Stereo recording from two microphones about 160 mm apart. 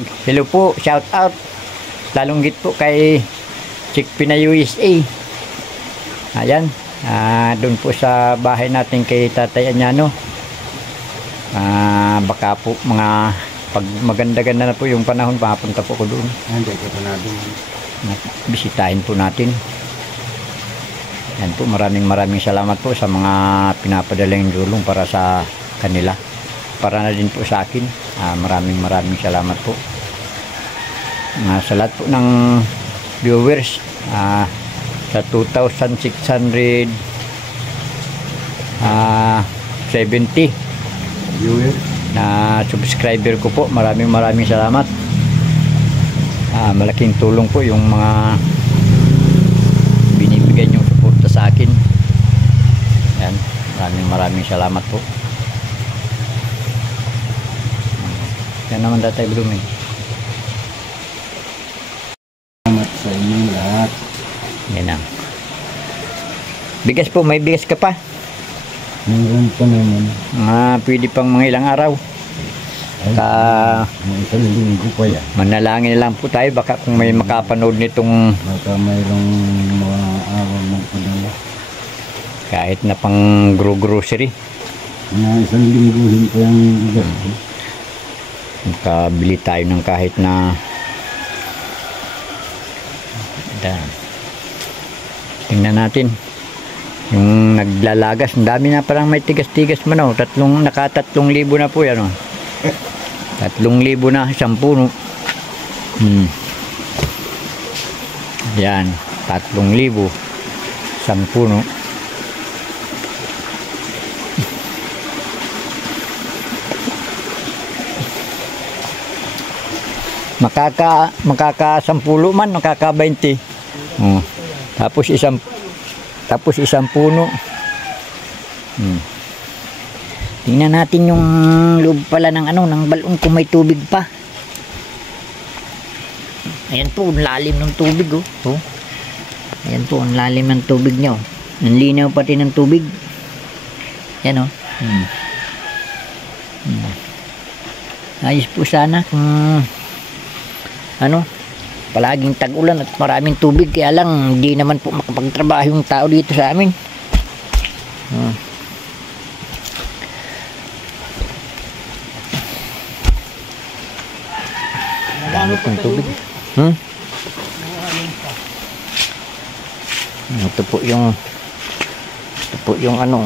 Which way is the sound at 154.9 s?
Centre (ahead or behind).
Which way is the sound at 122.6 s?
5° right (ahead or behind).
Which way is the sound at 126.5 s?
15° right (ahead or behind).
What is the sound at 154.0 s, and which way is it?
Speech, 5° left (ahead or behind).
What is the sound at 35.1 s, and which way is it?
Speech, 5° right (ahead or behind).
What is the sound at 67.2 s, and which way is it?
Speech, 10° right (ahead or behind).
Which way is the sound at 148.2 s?
5° right (ahead or behind).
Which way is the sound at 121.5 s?
10° right (ahead or behind).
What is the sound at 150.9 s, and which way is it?
Speech, 5° left (ahead or behind).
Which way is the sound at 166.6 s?
15° right (ahead or behind).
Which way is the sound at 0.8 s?
5° left (ahead or behind).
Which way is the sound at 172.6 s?
5° left (ahead or behind).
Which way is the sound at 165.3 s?
10° left (ahead or behind).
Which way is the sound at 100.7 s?
5° right (ahead or behind).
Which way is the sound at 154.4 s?
20° right (ahead or behind).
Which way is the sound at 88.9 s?
10° left (ahead or behind).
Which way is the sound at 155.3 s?
15° right (ahead or behind).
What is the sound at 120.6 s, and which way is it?
Speech, 15° right (ahead or behind).